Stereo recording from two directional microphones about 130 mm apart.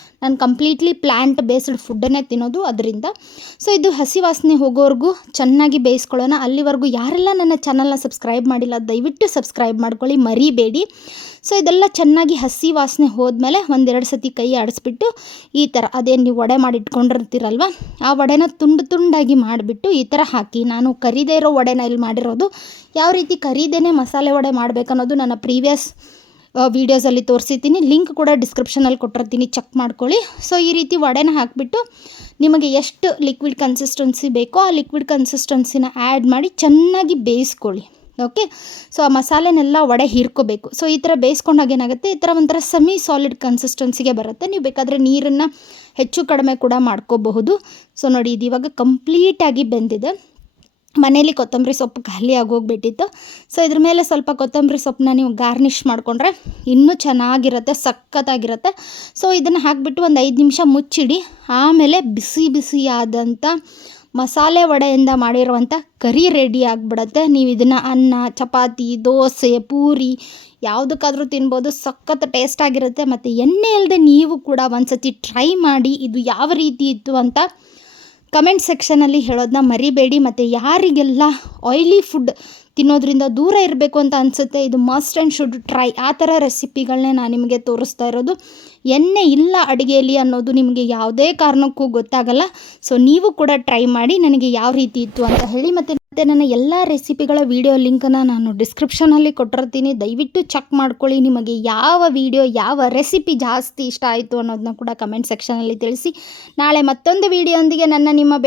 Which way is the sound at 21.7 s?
40° left (ahead or behind).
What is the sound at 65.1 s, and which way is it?
A woman's voice, 45° left (ahead or behind).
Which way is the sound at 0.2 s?
30° left (ahead or behind).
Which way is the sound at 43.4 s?
40° left (ahead or behind).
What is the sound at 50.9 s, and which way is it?
A woman's voice, 55° left (ahead or behind).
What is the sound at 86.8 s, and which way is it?
A woman's voice, 40° left (ahead or behind).